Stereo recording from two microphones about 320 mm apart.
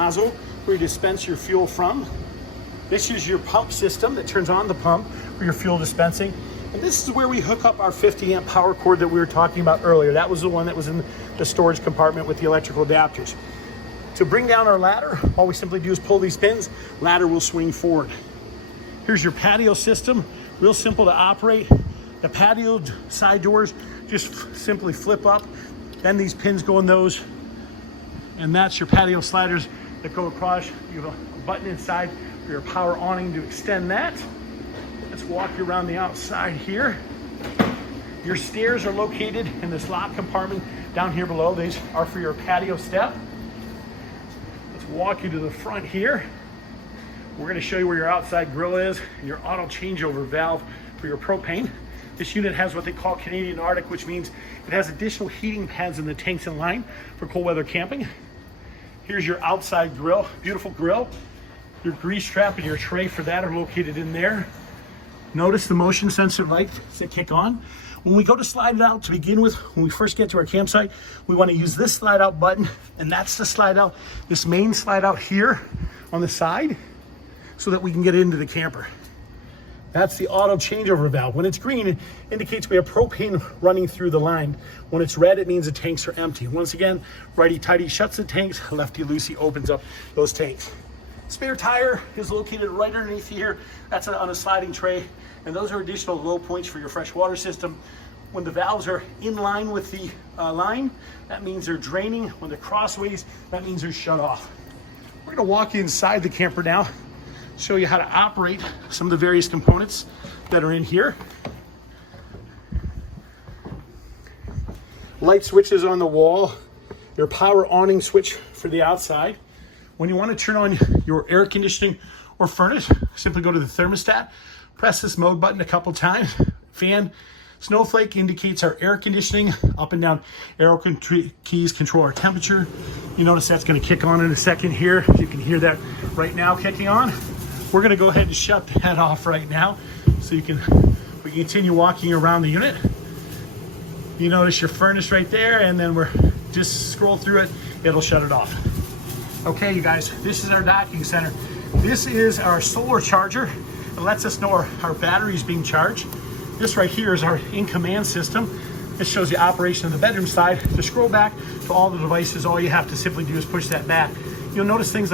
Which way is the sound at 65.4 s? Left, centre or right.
Centre.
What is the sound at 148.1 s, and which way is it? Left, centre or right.
Speech, right.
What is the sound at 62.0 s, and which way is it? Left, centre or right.
A man's voice, centre.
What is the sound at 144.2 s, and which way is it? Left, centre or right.
A man's voice, centre.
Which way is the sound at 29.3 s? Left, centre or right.
Centre.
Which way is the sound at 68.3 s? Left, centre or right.
Centre.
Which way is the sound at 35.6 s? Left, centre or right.
Centre.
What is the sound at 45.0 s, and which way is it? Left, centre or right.
Speech, centre.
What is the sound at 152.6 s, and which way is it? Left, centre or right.
A man's voice, centre.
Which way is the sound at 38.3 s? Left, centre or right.
Centre.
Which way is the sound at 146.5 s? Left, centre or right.
Centre.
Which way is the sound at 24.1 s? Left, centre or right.
Left.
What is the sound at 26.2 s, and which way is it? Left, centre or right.
Speech, left.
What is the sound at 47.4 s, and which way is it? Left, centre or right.
A man's voice, centre.